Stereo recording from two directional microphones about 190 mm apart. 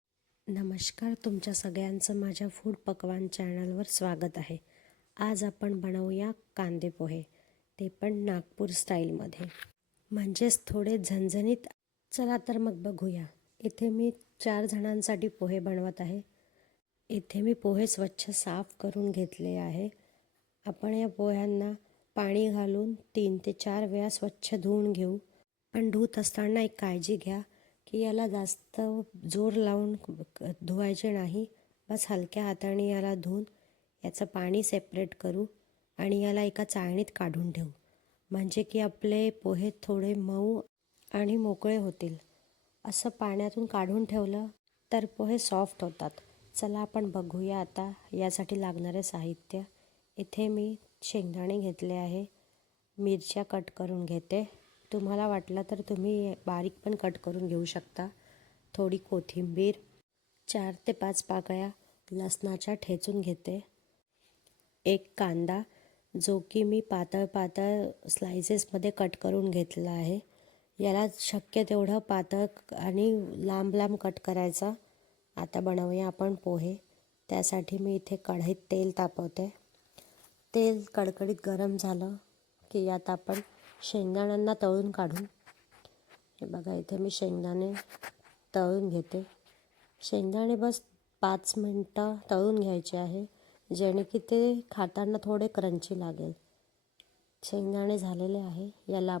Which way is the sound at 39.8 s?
40° left (ahead or behind).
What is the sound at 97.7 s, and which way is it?
A woman's voice, 25° left (ahead or behind).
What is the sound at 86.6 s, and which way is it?
A woman's voice, 25° left (ahead or behind).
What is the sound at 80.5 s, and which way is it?
A woman's voice, 20° left (ahead or behind).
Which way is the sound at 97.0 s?
25° left (ahead or behind).